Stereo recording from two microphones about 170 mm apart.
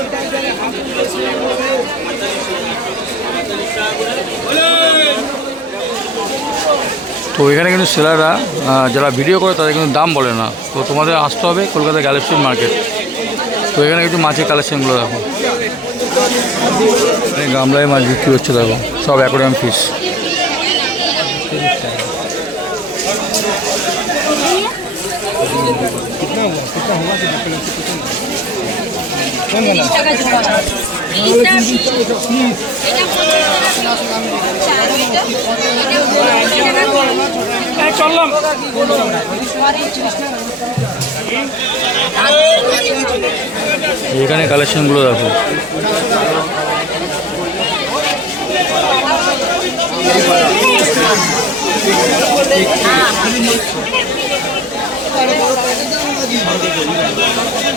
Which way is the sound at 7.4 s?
Centre (ahead or behind).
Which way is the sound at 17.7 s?
25° left (ahead or behind).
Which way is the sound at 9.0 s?
5° right (ahead or behind).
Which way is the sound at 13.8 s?
20° left (ahead or behind).